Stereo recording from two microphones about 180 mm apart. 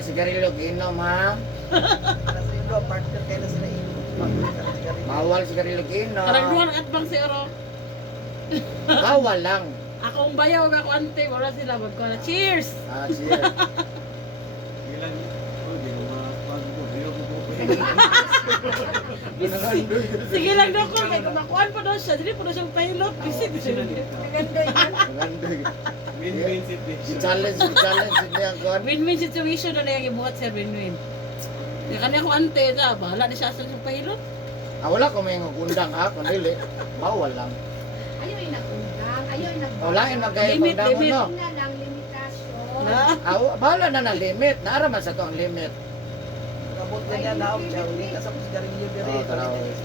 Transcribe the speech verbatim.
Sigarilyo, ginom ha? Sigarilyo, partner kayo na sila inom. Bawal sigarilyo, ginom. Karagduhan at bang si Oro? Bawal lang. Akong bayaw, ako ante, wala sila magkala. Cheers! Ah, cheers. Ilan, oh, di na mapag ko, di ako po. Sige lang daw ko, may kumakuan pa daw siya, hindi po na siyang pilot. Visit siya. Maganda yun. Maganda yun. Win-win situation. Challenge, challenge niya ko. Win-win situation na yung ibuhat sir, win-win. Kanya ko ante, ta, bahala na siya sa siyang pilot. Ah, wala ko may ngundang ha, kung dili. Bawal lang. Ayaw yung nag-undang, ayaw yung nag-undang. Wala yung nag-undang, no? Limit na lang, limitasyon. Ah, bahala na na limit. Naaraman sa to ang limit. Kabot na niya na, siya uli ka sa sigarilyo diri.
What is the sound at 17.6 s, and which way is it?
Snicker, 55° left (ahead or behind).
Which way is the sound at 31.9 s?
65° left (ahead or behind).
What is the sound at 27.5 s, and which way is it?
Speech, 65° left (ahead or behind).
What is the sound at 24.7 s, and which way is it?
Snicker, 50° left (ahead or behind).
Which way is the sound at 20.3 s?
55° left (ahead or behind).